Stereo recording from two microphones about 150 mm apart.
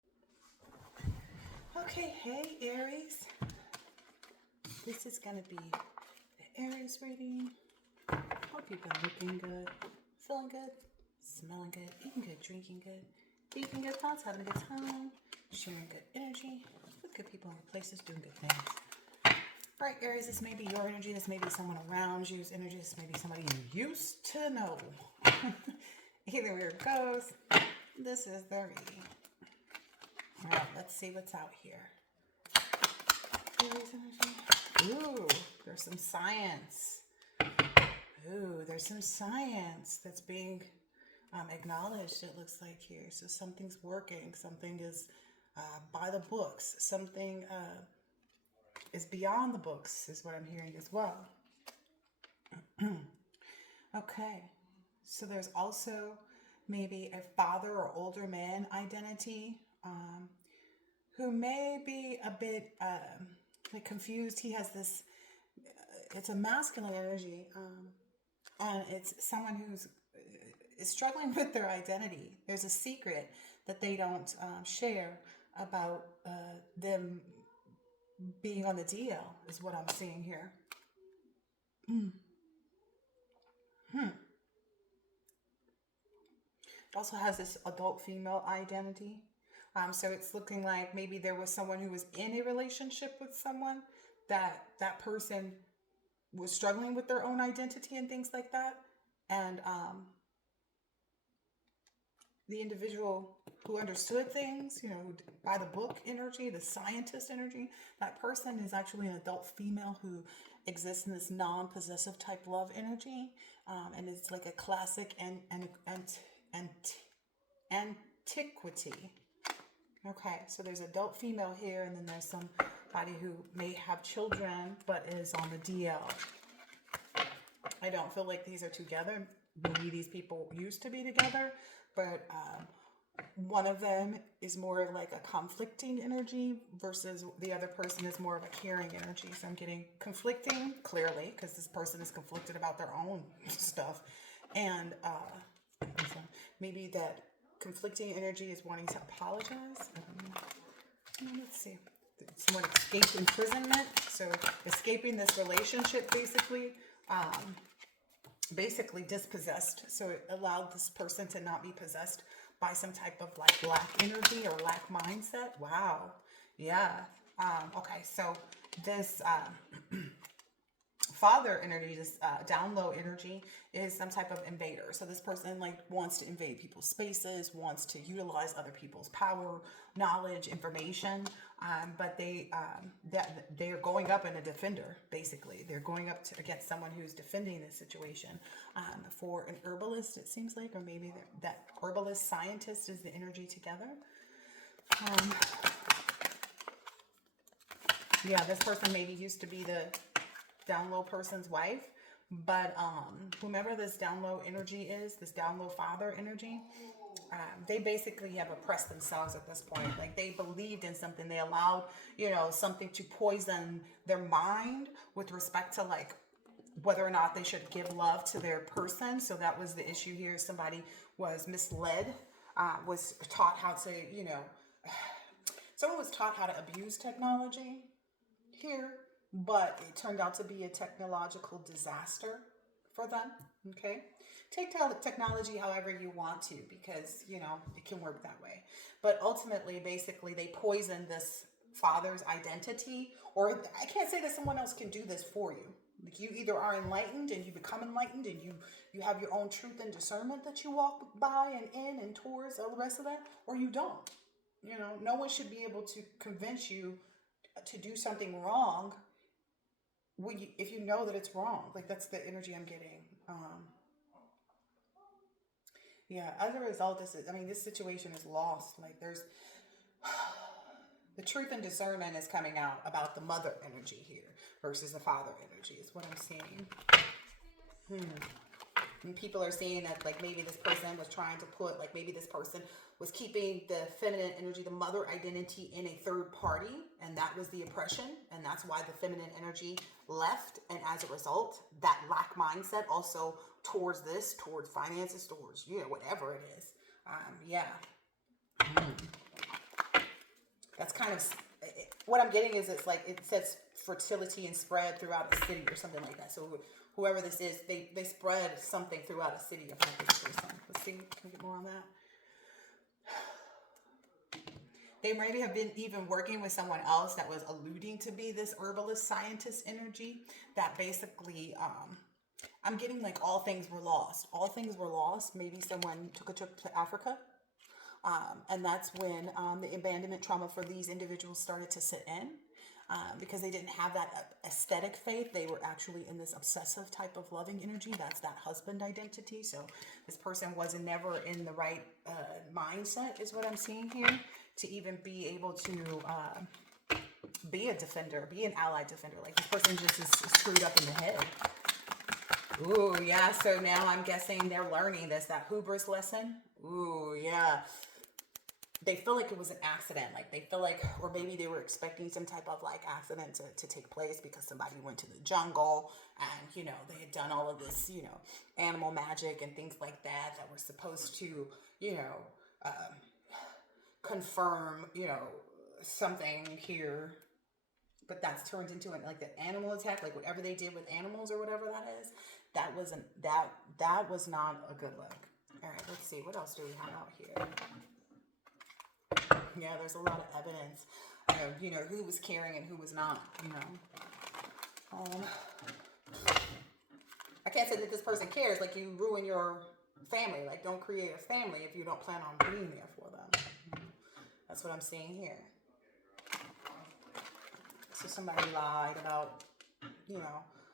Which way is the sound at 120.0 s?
40° right (ahead or behind).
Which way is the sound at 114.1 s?
40° right (ahead or behind).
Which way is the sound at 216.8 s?
40° right (ahead or behind).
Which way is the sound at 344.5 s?
40° right (ahead or behind).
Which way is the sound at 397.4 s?
30° right (ahead or behind).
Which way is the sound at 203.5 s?
45° right (ahead or behind).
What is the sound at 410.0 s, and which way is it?
Speech, 30° right (ahead or behind).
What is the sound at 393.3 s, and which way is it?
Sewing machine, 5° right (ahead or behind).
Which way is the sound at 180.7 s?
40° right (ahead or behind).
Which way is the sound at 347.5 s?
35° right (ahead or behind).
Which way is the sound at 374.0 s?
30° right (ahead or behind).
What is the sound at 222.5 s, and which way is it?
A woman's voice, 10° right (ahead or behind).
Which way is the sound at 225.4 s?
35° right (ahead or behind).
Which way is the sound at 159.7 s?
40° right (ahead or behind).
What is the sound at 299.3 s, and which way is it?
Horse, centre (ahead or behind).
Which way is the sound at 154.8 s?
45° right (ahead or behind).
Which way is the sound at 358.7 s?
35° right (ahead or behind).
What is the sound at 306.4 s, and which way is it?
Speech, 30° right (ahead or behind).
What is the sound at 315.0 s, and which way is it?
Speech, 40° right (ahead or behind).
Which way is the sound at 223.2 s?
30° right (ahead or behind).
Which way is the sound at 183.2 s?
40° right (ahead or behind).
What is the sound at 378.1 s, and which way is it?
A woman's voice, 35° right (ahead or behind).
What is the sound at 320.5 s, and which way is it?
Speech, 45° right (ahead or behind).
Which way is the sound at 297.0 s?
30° right (ahead or behind).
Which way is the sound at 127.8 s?
40° right (ahead or behind).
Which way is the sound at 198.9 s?
40° right (ahead or behind).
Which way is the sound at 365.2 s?
35° right (ahead or behind).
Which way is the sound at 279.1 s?
30° right (ahead or behind).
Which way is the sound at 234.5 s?
35° right (ahead or behind).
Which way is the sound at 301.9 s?
30° right (ahead or behind).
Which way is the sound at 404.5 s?
30° right (ahead or behind).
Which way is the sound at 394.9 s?
30° right (ahead or behind).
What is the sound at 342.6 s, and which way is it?
Speech, 30° right (ahead or behind).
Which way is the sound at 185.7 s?
40° right (ahead or behind).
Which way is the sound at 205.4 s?
45° right (ahead or behind).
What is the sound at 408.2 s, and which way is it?
Speech, 30° right (ahead or behind).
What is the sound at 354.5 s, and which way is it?
Speech, 35° right (ahead or behind).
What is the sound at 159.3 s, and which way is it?
Speech, 40° right (ahead or behind).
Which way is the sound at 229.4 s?
35° right (ahead or behind).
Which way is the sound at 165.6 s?
40° right (ahead or behind).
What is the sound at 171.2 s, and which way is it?
A woman's voice, 50° right (ahead or behind).